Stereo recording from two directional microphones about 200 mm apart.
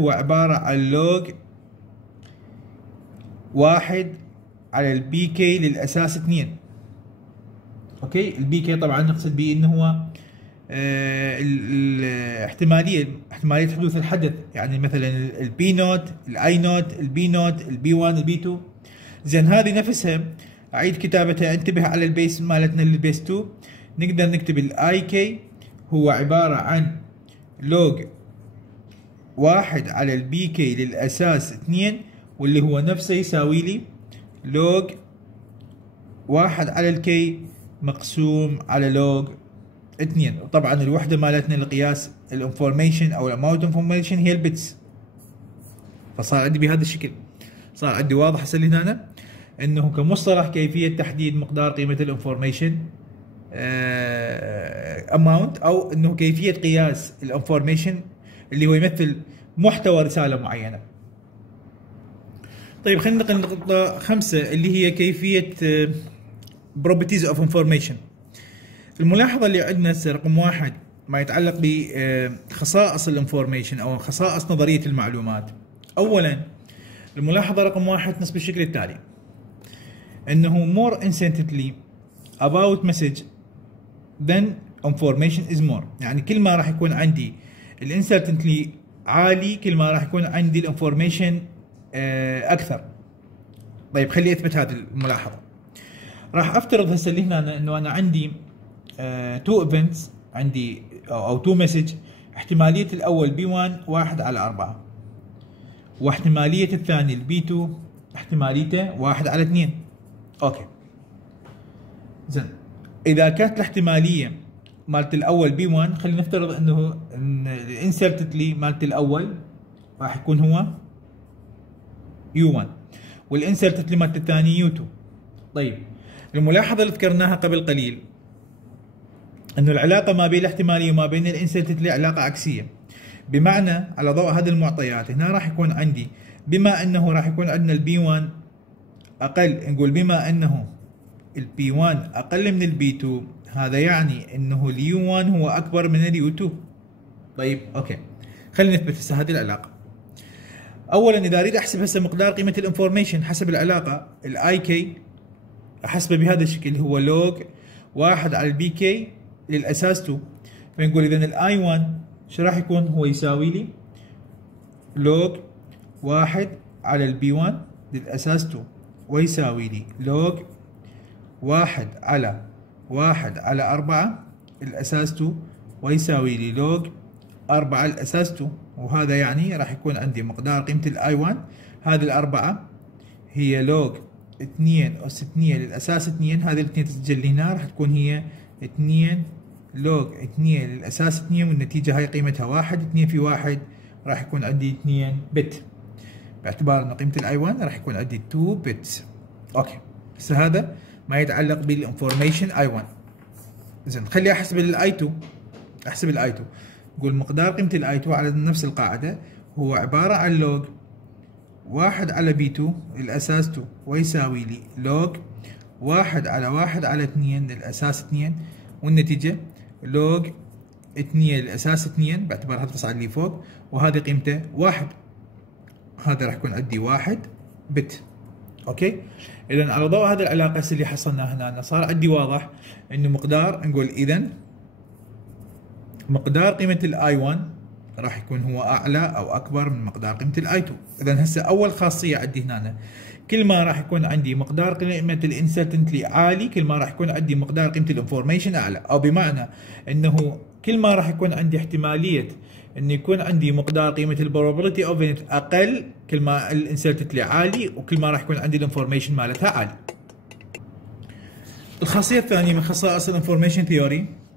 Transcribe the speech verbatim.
هو عبارة عن لوج واحد على البي كي للأساس اثنين. اوكي، البي كي طبعا نقصد به انه هو آه الاحتمالية احتمالية حدوث الحدث، يعني مثلا البي نوت، الاي نوت، البي نوت، البي واحد، البي اثنين. زين هذه نفسها اعيد كتابتها، انتبه على البيس مالتنا للبيس اثنين، نقدر نكتب الاي كي هو عبارة عن لوج واحد على البي كي للأساس اثنين، واللي هو نفسه يساوي لي لوج واحد على الكي مقسوم على لوج اثنين. وطبعا الوحدة مالتنا لقياس الانفورميشن او الاماونت انفورميشن هي البيتس. فصار عندي بهذا الشكل، صار عندي واضح هسه هنا انه كمصطلح كيفية تحديد مقدار قيمة الانفورميشن اماونت، او انه كيفية قياس الانفورميشن اللي هو يمثل محتوى رسالة معينة. طيب خلينا ننتقل لنقطة خمسة اللي هي كيفية properties of information. الملاحظة اللي عندنا رقم واحد ما يتعلق بخصائص الانفورميشن او خصائص نظرية المعلومات. اولا الملاحظة رقم واحد نص بالشكل التالي، انه more instantly about message than information is more. يعني كل ما راح يكون عندي الانستنتلي عالي كل ما راح يكون عندي الانفورميشن اكثر. طيب خلي اثبت هذه الملاحظه. راح افترض هسه اللي هنا انه انا عندي تو ايفنتس، عندي او تو مسج، احتماليه الاول بي واحد واحد على أربعة، واحتماليه الثاني البي اثنين احتماليته واحد على اثنين. اوكي زين، اذا كانت الاحتماليه مالت الاول بي واحد، خلينا نفترض انه الانسرتلي مالت الاول راح يكون هو يو واحد والانسرتلي مالت الثاني يو اثنين. طيب الملاحظه اللي ذكرناها قبل قليل انه العلاقه ما بين الاحتماليه وما بين الانسرتلي علاقه عكسيه، بمعنى على ضوء هذه المعطيات هنا راح يكون عندي بما انه راح يكون عندنا البي واحد اقل، نقول بما انه البي واحد اقل من البي اثنين، هذا يعني انه اليو واحد هو اكبر من اليو اثنين. طيب اوكي خلينا نثبت هسه هذه العلاقه. اولا اذا اريد احسب هسه مقدار قيمه الانفورميشن حسب العلاقه، الاي كي احسبه بهذا الشكل، هو لوج واحد على البي كي للاساس اثنين. فنقول اذا الاي واحد شو راح يكون؟ هو يساوي لي لوج واحد على البي واحد للاساس اثنين، ويساوي لي لوج واحد على واحد على أربعة الأساس اثنين، ويساوي لي لوج أربعة الأساس اثنين. وهذا يعني راح يكون عندي مقدار قيمة الآي واحد، هذه الأربعة هي لوج اثنين أس اثنين للأساس اثنين، هذه الاثنين تسجل لي هنا راح تكون هي اثنين لوج اثنين للأساس اثنين، والنتيجة هاي قيمتها واحد. اثنين في واحد راح يكون عندي اثنين بت، باعتبار أن قيمة الآي واحد راح يكون عندي اثنين بت. أوكي هسه هذا ما يتعلق بالانفورميشن اي واحد. زين خلي احسب الاي اثنين، احسب الاي اثنين، نقول مقدار قيمه الاي اثنين على نفس القاعده هو عباره عن لوج واحد على بي اثنين الاساس اثنين، ويساوي لي لوج واحد على واحد على اثنين الاساس اثنين، والنتيجه لوج اثنين الاساس اثنين باعتبار هذا تصعد لي فوق، وهذه قيمته واحد، هذا راح يكون عندي واحد بت. اوكي اذا على ضوء هذه العلاقه اللي حصلناها هنا صار عندي واضح انه مقدار، نقول اذا مقدار قيمه الاي واحد راح يكون هو اعلى او اكبر من مقدار قيمه الاي اثنين. اذا هسه اول خاصيه عندي هنا، كل ما راح يكون عندي مقدار قيمه الانسرتنتلي عالي كل ما راح يكون عندي مقدار قيمه الانفورميشن اعلى، او بمعنى انه كل ما راح يكون عندي احتماليه انه يكون عندي مقدار قيمه البروبابيلتي اوف اقل كل ما الانسرتنتلي عالي، وكل ما راح يكون عندي الانفورميشن مالتها عالي. الخاصيه الثانيه من خصائص الانفورميشن ثيوري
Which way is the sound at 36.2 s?
40° right (ahead or behind).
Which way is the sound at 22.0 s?
40° right (ahead or behind).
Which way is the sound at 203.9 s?
50° right (ahead or behind).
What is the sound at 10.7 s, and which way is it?
Mantra, 40° right (ahead or behind).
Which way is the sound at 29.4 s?
40° right (ahead or behind).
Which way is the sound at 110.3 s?
35° right (ahead or behind).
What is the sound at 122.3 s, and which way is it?
A man's voice, 35° right (ahead or behind).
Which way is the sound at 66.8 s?
55° right (ahead or behind).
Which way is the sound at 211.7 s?
45° right (ahead or behind).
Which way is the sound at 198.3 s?
45° right (ahead or behind).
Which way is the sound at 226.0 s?
50° right (ahead or behind).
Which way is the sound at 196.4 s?
45° right (ahead or behind).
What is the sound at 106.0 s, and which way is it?
Speech, 35° right (ahead or behind).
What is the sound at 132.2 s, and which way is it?
A man's voice, 40° right (ahead or behind).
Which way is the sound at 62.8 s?
45° right (ahead or behind).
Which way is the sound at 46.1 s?
45° right (ahead or behind).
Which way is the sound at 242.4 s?
50° right (ahead or behind).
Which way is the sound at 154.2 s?
45° right (ahead or behind).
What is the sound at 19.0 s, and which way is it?
Mantra, 40° right (ahead or behind).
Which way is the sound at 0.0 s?
40° right (ahead or behind).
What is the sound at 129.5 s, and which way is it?
A man's voice, 40° right (ahead or behind).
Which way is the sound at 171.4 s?
45° right (ahead or behind).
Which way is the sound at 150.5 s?
35° right (ahead or behind).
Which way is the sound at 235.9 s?
50° right (ahead or behind).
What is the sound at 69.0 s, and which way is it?
A man's voice, 50° right (ahead or behind).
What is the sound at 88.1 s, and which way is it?
Speech, 40° right (ahead or behind).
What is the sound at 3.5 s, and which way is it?
Mantra, 40° right (ahead or behind).